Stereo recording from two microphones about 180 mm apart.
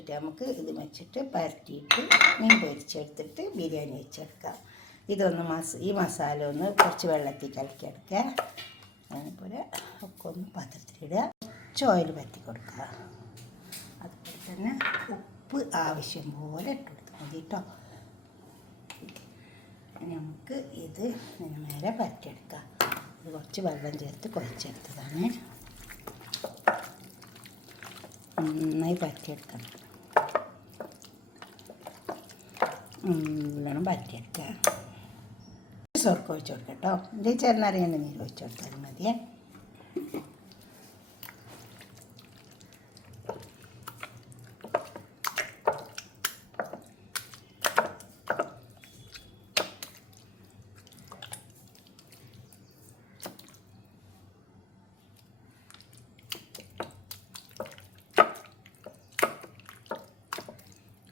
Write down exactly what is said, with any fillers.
നമുക്ക് ഇത് വെച്ചിട്ട് പരത്തിയിട്ട് മീൻ പൊരിച്ചെടുത്തിട്ട് ബിരിയാണി വെച്ചെടുക്കാം. ഇതൊന്ന് മസ ഈ മസാല ഒന്ന് കുറച്ച് വെള്ളത്തിൽ കലക്കിയെടുക്കുക. അതുപോലെ ഒക്കെ ഒന്ന് പാത്രത്തിലിടുക. കുറച്ച് ഓയിൽ പറ്റി കൊടുക്കുക. അതുപോലെ തന്നെ ഉപ്പ് ആവശ്യം പോലെ ഇട്ട് കൊടുത്താൽ മതി കേട്ടോ. നമുക്ക് ഇത് നേരെ പരത്തിയെടുക്കാം. ഇത് കുറച്ച് വെള്ളം ചേർത്ത് കുഴച്ചെടുത്തതാണ്. നന്നായി പരത്തിയെടുക്കണം. നല്ലോണം പരത്തിയെടുക്കുക. സ്വർക്കം ഒഴിച്ച് കൊടുക്കാം കേട്ടോ. ഇത് ചെറുനാരങ്ങ നീര് ഒഴിച്ച് കൊടുത്താൽ മതിയേ.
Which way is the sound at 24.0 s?
20° left (ahead or behind).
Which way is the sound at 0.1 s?
30° left (ahead or behind).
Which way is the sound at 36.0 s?
25° left (ahead or behind).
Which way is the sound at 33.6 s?
25° left (ahead or behind).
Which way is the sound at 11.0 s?
35° left (ahead or behind).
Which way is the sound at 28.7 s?
25° left (ahead or behind).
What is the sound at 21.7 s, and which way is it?
Speech, 35° left (ahead or behind).